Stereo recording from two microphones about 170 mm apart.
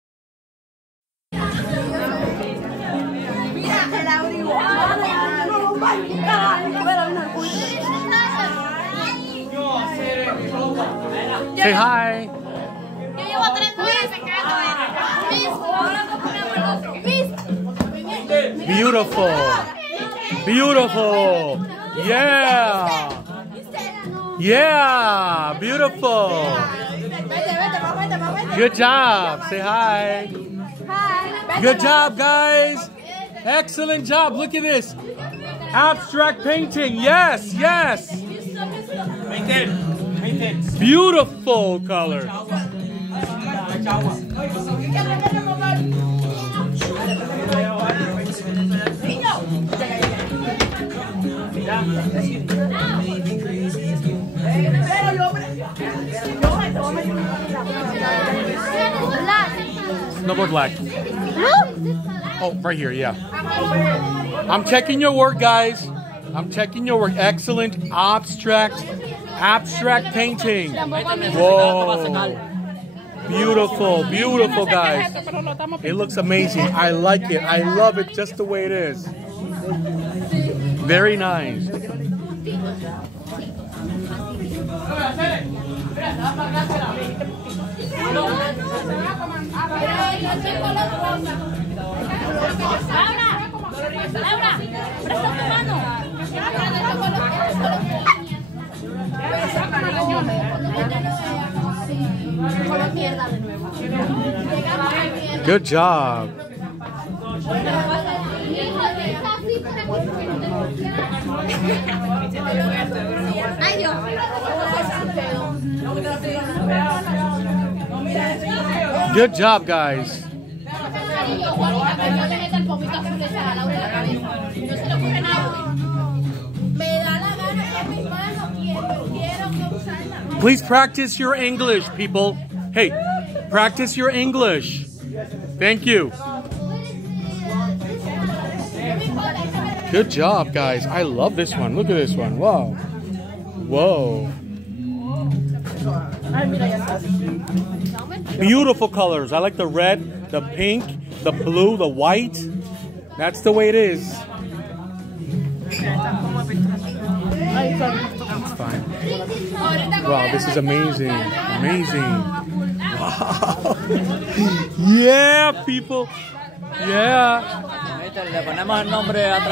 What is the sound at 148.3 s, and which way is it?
A man's voice, 15° right (ahead or behind).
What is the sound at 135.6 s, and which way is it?
A man's voice, 5° right (ahead or behind).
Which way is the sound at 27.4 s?
25° right (ahead or behind).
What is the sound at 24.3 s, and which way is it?
Speech, 10° right (ahead or behind).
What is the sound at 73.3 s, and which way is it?
A man's voice, 10° right (ahead or behind).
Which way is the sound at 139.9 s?
5° right (ahead or behind).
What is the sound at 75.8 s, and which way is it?
A man's voice, 15° right (ahead or behind).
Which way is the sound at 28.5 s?
5° right (ahead or behind).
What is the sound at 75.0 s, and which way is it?
Speech, 45° right (ahead or behind).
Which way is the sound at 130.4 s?
15° right (ahead or behind).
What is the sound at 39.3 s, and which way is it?
Music, centre (ahead or behind).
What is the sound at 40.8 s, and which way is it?
Speech, 10° right (ahead or behind).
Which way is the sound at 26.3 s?
30° right (ahead or behind).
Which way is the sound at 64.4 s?
5° right (ahead or behind).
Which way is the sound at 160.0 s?
20° right (ahead or behind).